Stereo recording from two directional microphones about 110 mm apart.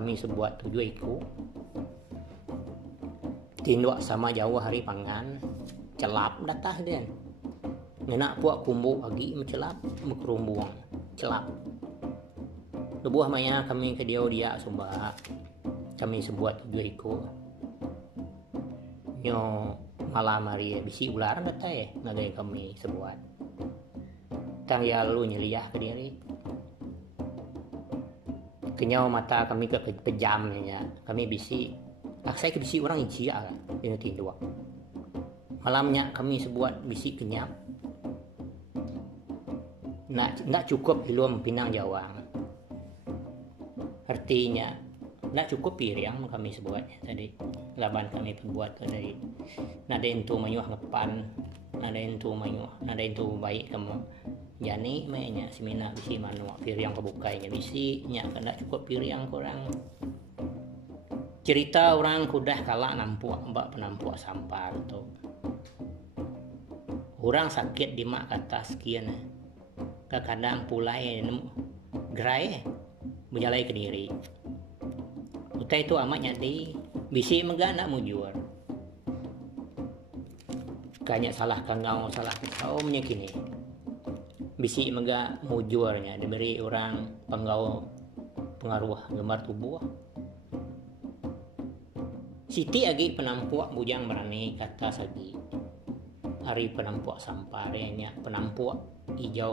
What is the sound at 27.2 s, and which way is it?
Music, centre (ahead or behind).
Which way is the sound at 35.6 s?
40° right (ahead or behind).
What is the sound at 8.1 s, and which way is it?
Speech, 40° right (ahead or behind).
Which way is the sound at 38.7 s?
Centre (ahead or behind).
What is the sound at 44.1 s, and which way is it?
Speech, 55° right (ahead or behind).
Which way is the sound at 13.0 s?
45° right (ahead or behind).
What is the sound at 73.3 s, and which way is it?
A man's voice, 75° right (ahead or behind).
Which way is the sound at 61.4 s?
70° right (ahead or behind).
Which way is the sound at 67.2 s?
80° right.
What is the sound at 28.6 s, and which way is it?
Speech, 40° right (ahead or behind).